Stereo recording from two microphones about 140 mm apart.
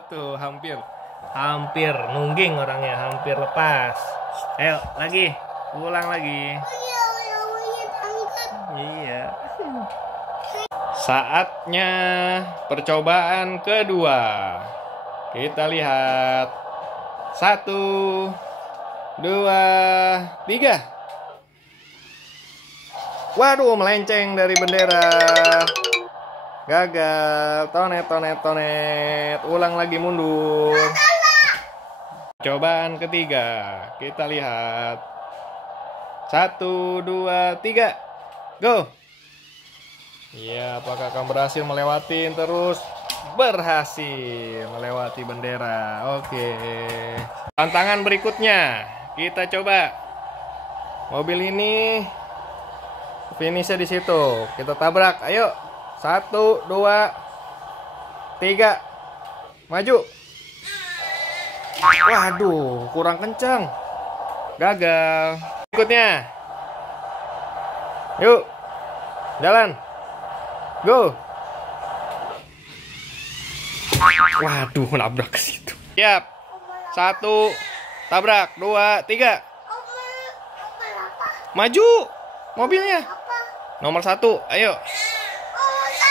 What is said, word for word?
Tuh hampir, hampir nungging orangnya, hampir lepas. Ayo lagi, ulang lagi. Iya. Saatnya percobaan kedua. Kita lihat. Satu, dua, tiga. Waduh, melenceng dari bendera. Gagal. Tonet, tonet, tonet. Ulang lagi, mundur. Percobaan ketiga. Kita lihat. Satu, dua, tiga. Go. Iya, apakah akan berhasil melewati terus? Berhasil melewati bendera. Oke. Tantangan berikutnya. Kita coba. Mobil ini finishnya di situ. Kita tabrak. Ayo. Satu, dua, tiga. Maju. Waduh, kurang kencang. Gagal. Berikutnya. Yuk. Jalan. Go. Waduh, nabrak ke situ. Siap. Satu, tabrak. Dua, tiga. Maju mobilnya. Nomor satu, ayo.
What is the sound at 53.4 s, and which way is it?
Speech, 15° left (ahead or behind).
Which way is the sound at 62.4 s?
25° left (ahead or behind).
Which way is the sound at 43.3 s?
15° left (ahead or behind).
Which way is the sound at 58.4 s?
20° left (ahead or behind).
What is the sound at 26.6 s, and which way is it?
Speech, 20° left (ahead or behind).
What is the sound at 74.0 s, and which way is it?
Boing, centre (ahead or behind).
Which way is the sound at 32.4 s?
15° left (ahead or behind).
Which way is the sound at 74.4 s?
15° left (ahead or behind).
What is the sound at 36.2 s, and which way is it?
Speech, 25° left (ahead or behind).